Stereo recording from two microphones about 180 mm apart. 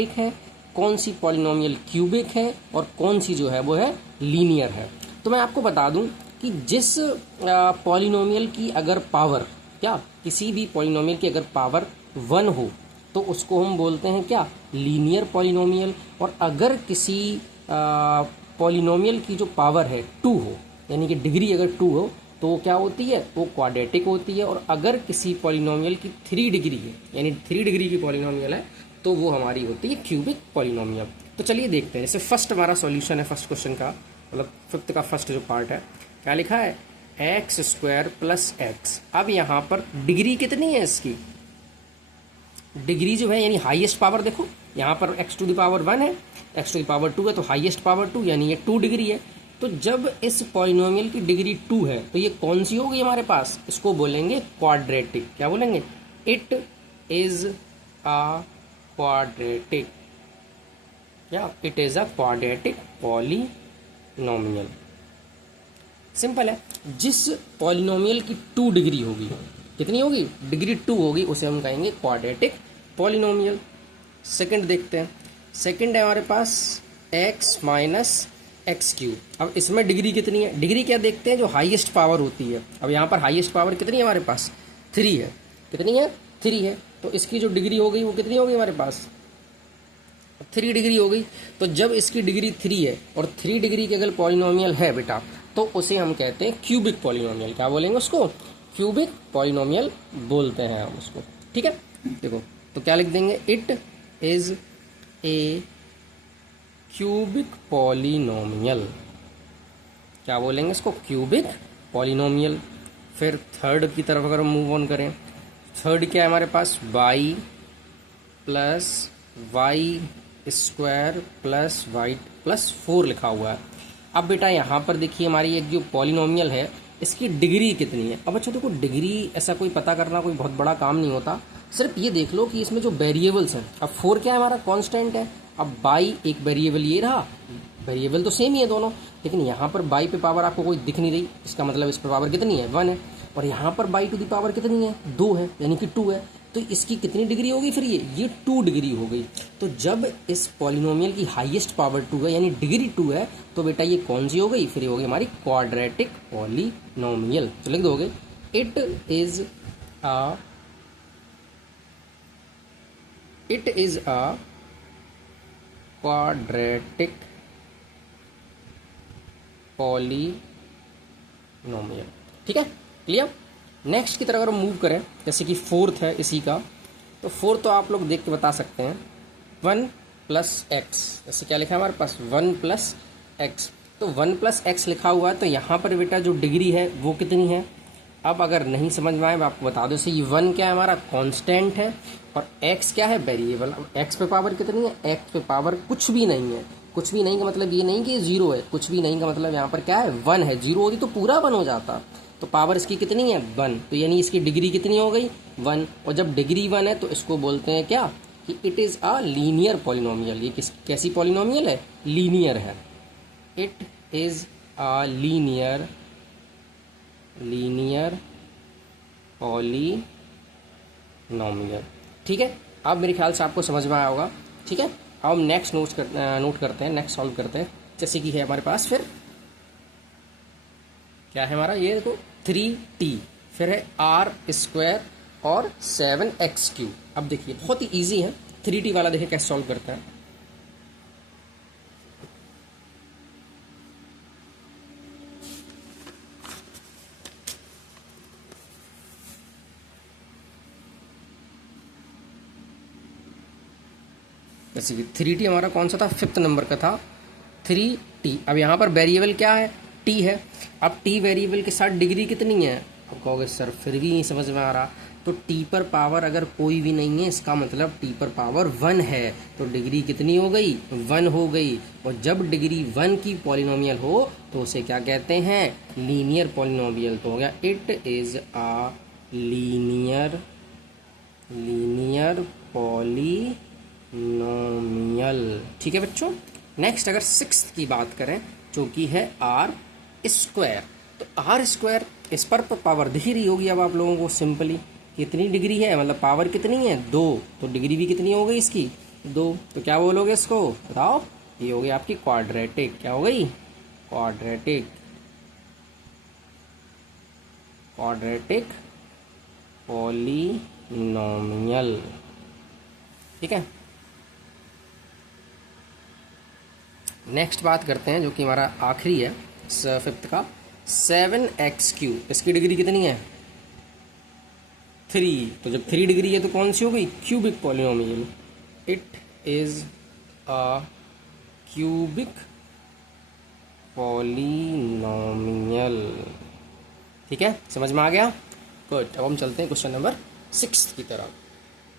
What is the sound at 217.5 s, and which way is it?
Speech, 35° right (ahead or behind).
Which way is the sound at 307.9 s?
40° right (ahead or behind).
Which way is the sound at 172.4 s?
25° right (ahead or behind).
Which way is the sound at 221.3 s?
35° right (ahead or behind).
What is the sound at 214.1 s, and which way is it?
Speech, 30° right (ahead or behind).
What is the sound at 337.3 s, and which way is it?
Speech, 40° right (ahead or behind).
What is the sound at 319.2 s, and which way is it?
Speech, 50° right (ahead or behind).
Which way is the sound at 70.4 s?
5° right (ahead or behind).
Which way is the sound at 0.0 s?
30° right (ahead or behind).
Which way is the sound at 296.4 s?
40° right (ahead or behind).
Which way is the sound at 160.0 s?
35° right (ahead or behind).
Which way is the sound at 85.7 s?
25° right (ahead or behind).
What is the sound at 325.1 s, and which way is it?
Speech, 45° right (ahead or behind).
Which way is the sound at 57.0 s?
40° right (ahead or behind).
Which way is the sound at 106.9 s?
40° right (ahead or behind).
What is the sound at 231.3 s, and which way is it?
Speech, 35° right (ahead or behind).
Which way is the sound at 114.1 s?
40° right (ahead or behind).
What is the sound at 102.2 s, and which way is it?
Speech, 40° right (ahead or behind).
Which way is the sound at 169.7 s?
35° right (ahead or behind).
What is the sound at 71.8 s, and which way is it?
A woman's voice, 35° right (ahead or behind).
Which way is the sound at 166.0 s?
35° right (ahead or behind).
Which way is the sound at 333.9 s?
40° right (ahead or behind).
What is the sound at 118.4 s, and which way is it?
Speech, 40° right (ahead or behind).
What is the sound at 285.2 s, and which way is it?
Speech, 50° right (ahead or behind).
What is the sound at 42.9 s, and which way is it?
Speech, 40° right (ahead or behind).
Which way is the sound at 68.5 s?
30° right (ahead or behind).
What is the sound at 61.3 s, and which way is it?
Speech, 40° right (ahead or behind).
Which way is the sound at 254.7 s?
55° right (ahead or behind).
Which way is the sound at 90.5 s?
45° right (ahead or behind).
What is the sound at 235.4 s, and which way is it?
Speech, 20° right (ahead or behind).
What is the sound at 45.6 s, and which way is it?
Speech, 40° right (ahead or behind).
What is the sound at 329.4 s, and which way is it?
Speech, 45° right (ahead or behind).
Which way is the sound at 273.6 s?
55° right (ahead or behind).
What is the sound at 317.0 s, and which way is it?
Speech, 50° right (ahead or behind).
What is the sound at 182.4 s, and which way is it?
A man's voice, 35° right (ahead or behind).